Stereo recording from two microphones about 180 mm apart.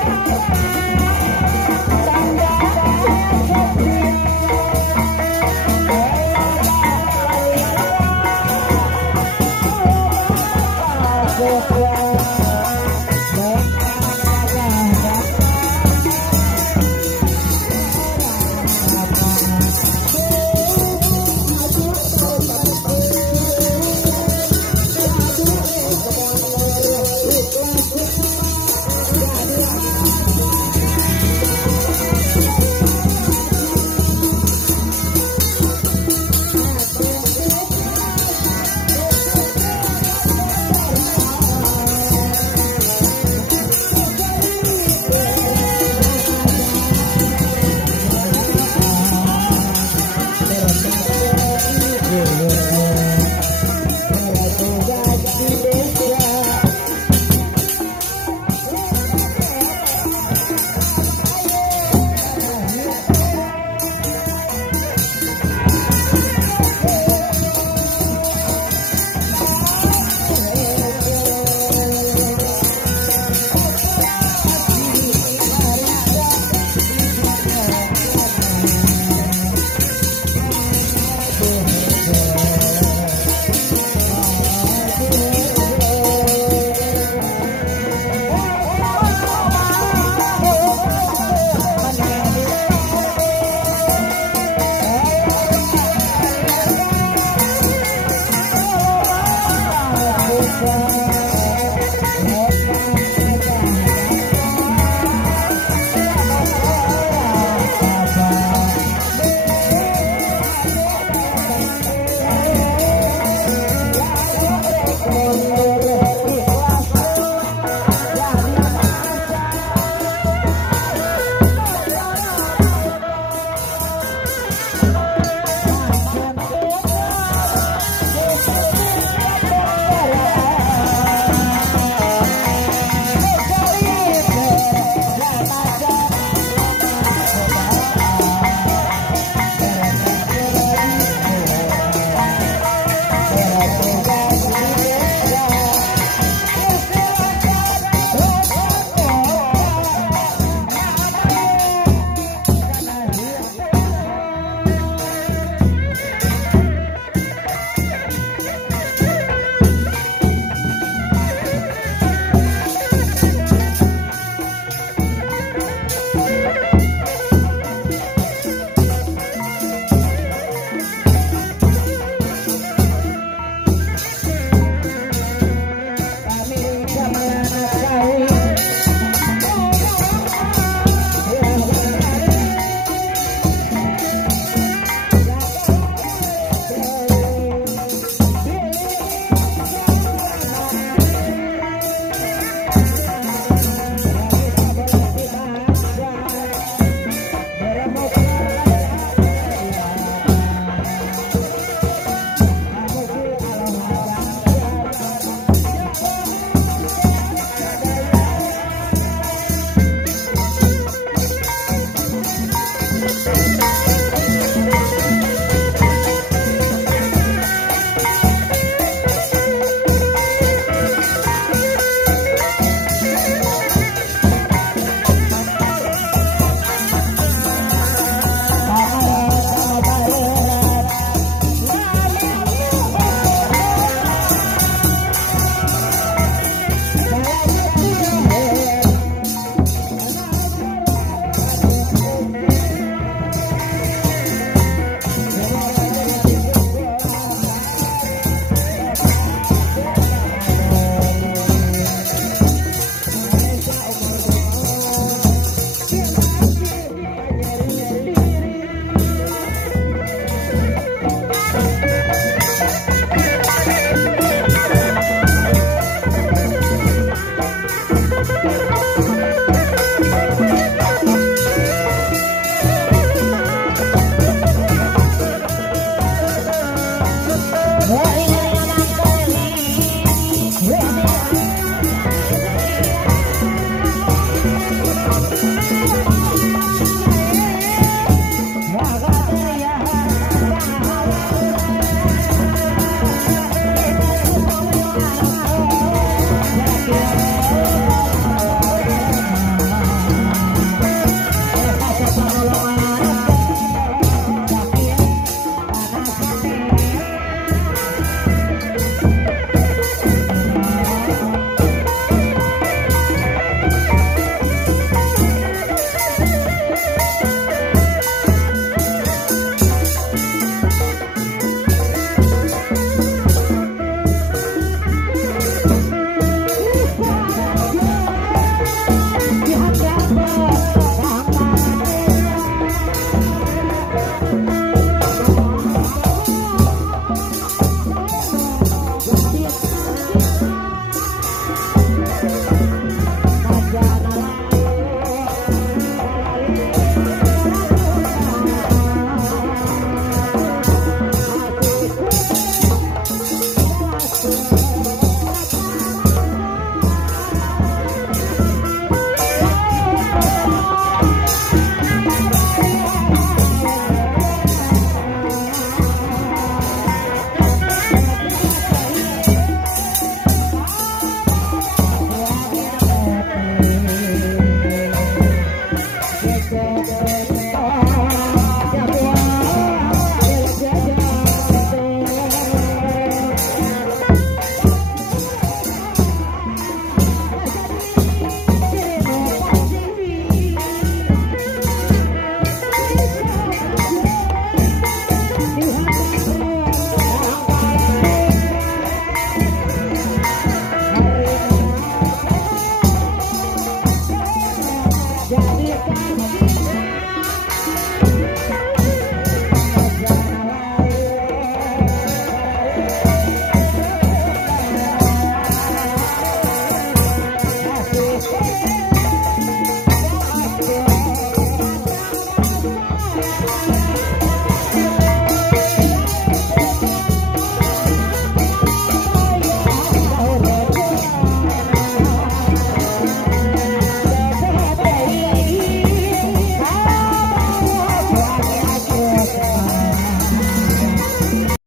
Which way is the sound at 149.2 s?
45° left (ahead or behind).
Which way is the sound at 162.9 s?
60° left (ahead or behind).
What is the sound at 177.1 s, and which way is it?
Music, 55° left (ahead or behind).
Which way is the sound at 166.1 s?
45° left (ahead or behind).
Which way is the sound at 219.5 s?
45° left (ahead or behind).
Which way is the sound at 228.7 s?
20° left (ahead or behind).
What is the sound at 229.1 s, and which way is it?
Music, 35° left (ahead or behind).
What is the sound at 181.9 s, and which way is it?
Music, 50° left (ahead or behind).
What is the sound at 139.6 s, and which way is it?
Music, 40° left (ahead or behind).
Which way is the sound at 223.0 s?
55° left (ahead or behind).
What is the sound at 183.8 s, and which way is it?
Music, 55° left (ahead or behind).